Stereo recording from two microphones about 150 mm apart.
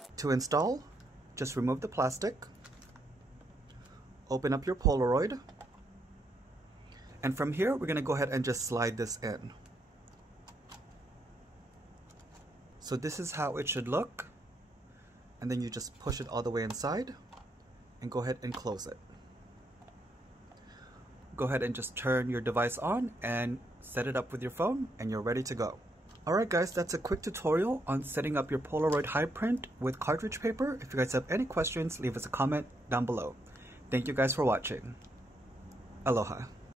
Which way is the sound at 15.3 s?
20° right (ahead or behind).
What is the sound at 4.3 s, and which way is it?
Speech, 20° right (ahead or behind).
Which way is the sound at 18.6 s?
25° right (ahead or behind).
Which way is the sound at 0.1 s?
25° right (ahead or behind).